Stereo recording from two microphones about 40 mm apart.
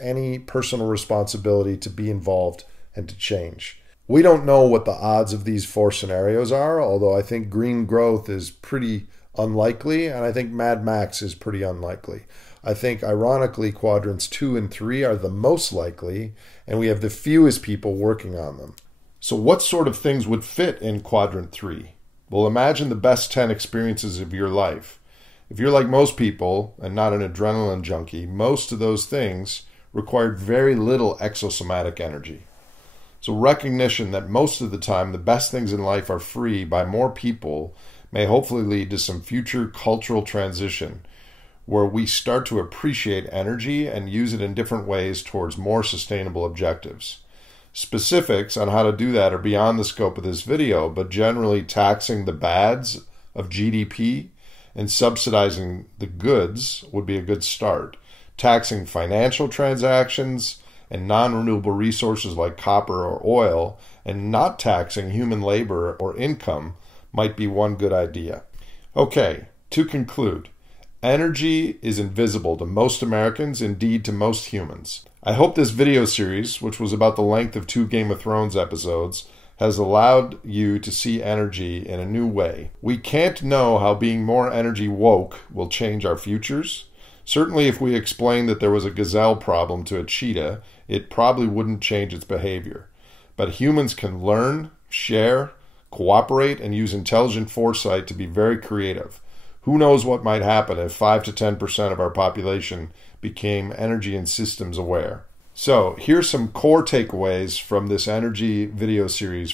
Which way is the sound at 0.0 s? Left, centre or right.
Centre.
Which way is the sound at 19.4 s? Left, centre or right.
Left.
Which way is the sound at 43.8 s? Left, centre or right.
Left.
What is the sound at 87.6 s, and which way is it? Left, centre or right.
Speech, left.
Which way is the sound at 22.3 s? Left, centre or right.
Left.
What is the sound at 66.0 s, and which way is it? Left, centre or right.
Speech, left.